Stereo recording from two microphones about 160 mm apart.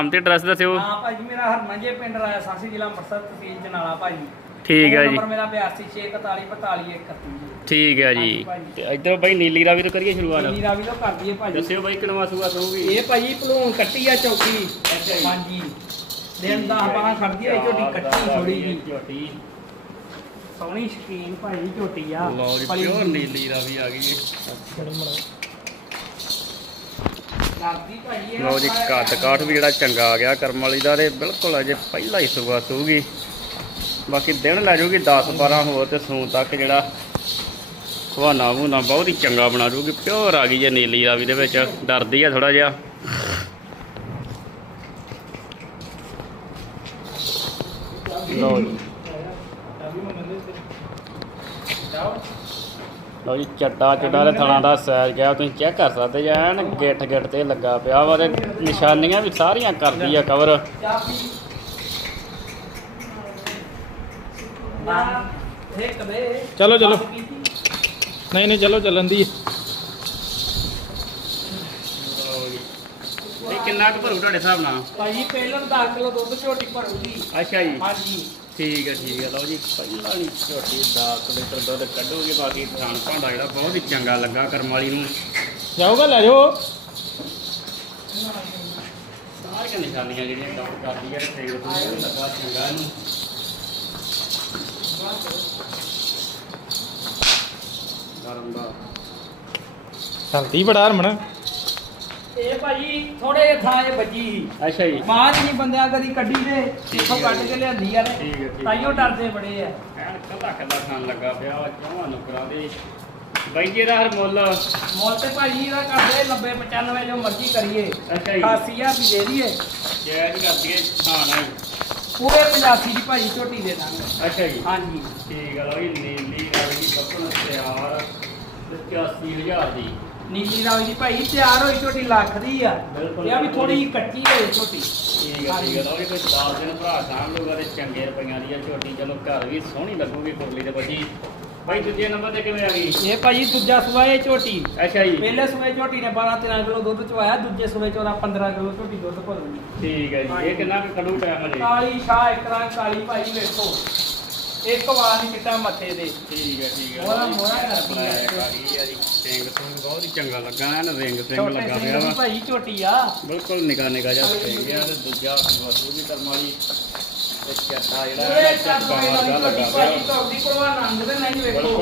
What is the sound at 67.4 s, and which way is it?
Bird, 25° left (ahead or behind).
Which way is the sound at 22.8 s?
90° right.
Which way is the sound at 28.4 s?
5° right (ahead or behind).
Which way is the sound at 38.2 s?
30° right (ahead or behind).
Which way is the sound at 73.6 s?
70° right (ahead or behind).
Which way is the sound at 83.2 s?
80° right.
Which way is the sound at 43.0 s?
30° right (ahead or behind).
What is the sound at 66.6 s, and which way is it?
A man's voice, 30° left (ahead or behind).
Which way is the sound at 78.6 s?
75° right (ahead or behind).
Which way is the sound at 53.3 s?
25° right (ahead or behind).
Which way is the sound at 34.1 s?
20° right (ahead or behind).